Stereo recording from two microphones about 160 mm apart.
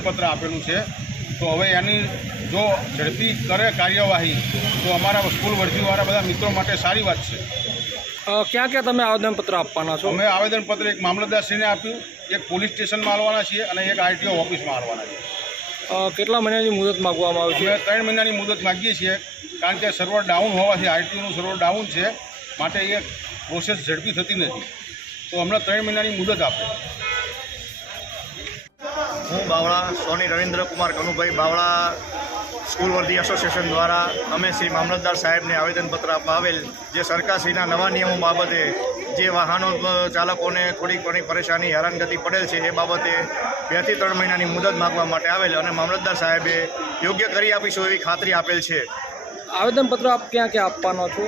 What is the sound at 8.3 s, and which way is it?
Speech, 10° left (ahead or behind).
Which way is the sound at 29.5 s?
15° left (ahead or behind).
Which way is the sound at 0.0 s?
20° left (ahead or behind).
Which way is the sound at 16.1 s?
10° left (ahead or behind).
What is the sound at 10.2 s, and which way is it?
A man's voice, 20° left (ahead or behind).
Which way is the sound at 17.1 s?
10° left (ahead or behind).